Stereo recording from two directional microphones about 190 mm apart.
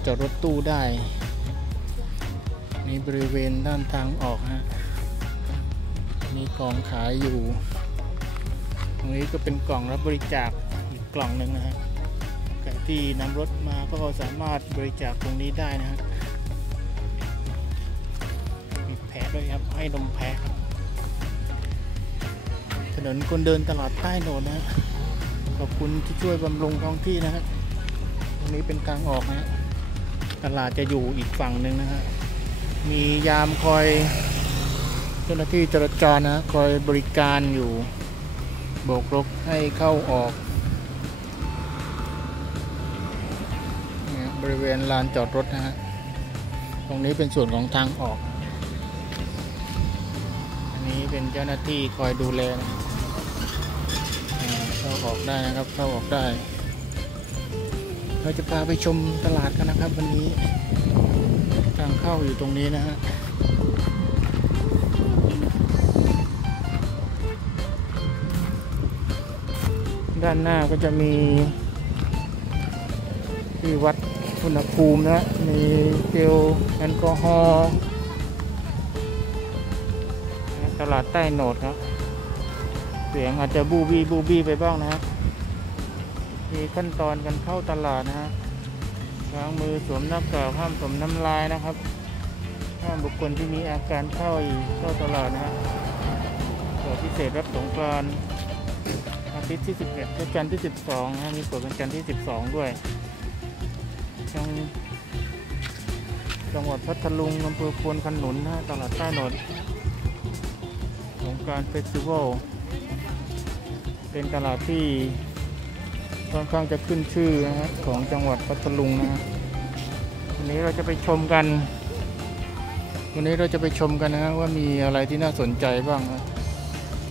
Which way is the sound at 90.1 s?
Centre (ahead or behind).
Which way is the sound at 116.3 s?
5° left (ahead or behind).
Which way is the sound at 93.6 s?
10° right (ahead or behind).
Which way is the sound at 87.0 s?
5° right (ahead or behind).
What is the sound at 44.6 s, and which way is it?
Speech, 10° left (ahead or behind).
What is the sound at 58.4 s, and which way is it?
Speech, centre (ahead or behind).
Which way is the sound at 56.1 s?
5° right (ahead or behind).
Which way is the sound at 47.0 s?
20° right (ahead or behind).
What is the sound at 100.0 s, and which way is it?
Speech, centre (ahead or behind).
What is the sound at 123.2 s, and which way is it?
Speech, 5° right (ahead or behind).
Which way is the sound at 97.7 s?
Centre (ahead or behind).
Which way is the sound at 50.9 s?
10° right (ahead or behind).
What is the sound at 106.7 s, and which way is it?
Speech, 15° right (ahead or behind).